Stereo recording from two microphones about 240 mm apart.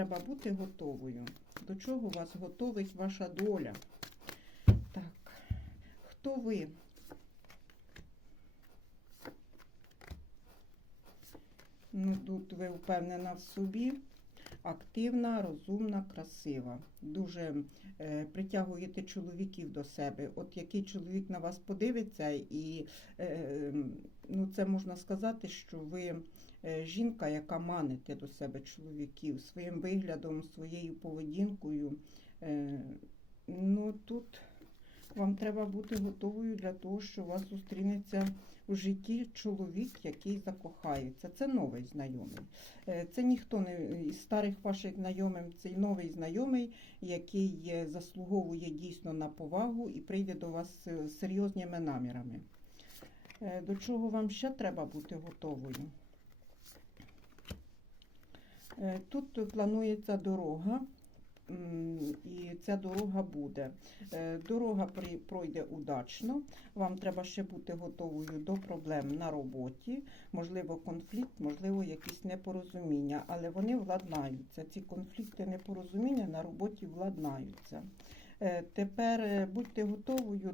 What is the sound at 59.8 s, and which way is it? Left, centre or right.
Speech, right.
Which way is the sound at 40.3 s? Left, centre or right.
Right.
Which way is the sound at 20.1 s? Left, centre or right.
Right.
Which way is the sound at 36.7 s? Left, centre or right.
Right.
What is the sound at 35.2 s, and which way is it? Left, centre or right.
Speech, right.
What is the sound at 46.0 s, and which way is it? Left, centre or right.
Speech, right.